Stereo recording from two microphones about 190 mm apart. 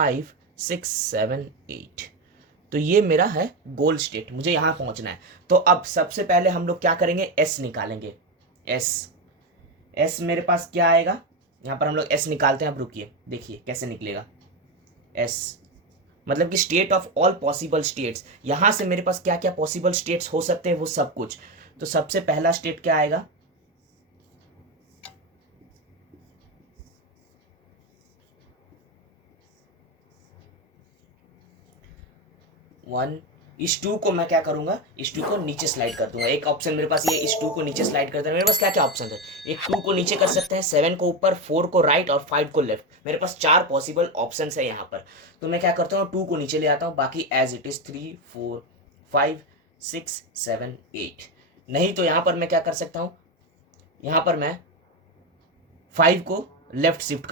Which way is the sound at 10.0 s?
55° right (ahead or behind).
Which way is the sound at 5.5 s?
45° right (ahead or behind).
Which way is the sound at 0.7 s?
45° right (ahead or behind).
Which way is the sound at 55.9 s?
45° right (ahead or behind).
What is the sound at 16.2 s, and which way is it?
Speech, 50° right (ahead or behind).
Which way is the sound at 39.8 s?
35° right (ahead or behind).